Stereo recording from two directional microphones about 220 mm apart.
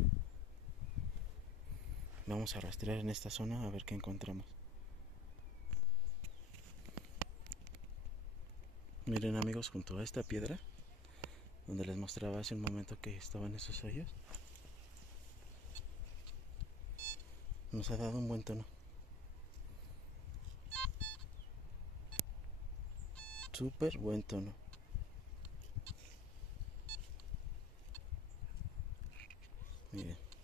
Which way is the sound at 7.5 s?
50° left (ahead or behind).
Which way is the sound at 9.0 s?
Centre (ahead or behind).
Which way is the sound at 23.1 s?
5° left (ahead or behind).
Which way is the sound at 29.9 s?
Centre (ahead or behind).